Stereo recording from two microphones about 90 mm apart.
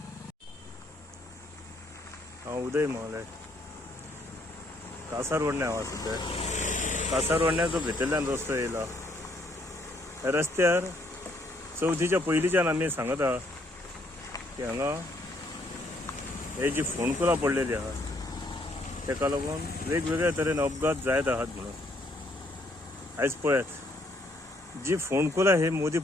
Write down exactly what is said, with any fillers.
हा उदय महल आहे. कासारवडण्या हांगा सध्या कासारवडण्याचो भितरल्यान रस्तो येयला. ह्या रस्त्यार चवथीच्या पयलींच्यान आमी सांगता की हांगा हे जी फोंडकुलां पडलेली आहा तेका लागून वेगवेगळ्या तरेन अपघात जायत आहात म्हणून. आयज पळयात जी फोंडकुलां हे मोदी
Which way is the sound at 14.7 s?
30° right (ahead or behind).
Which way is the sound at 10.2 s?
30° right (ahead or behind).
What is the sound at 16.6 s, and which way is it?
Speech, 25° right (ahead or behind).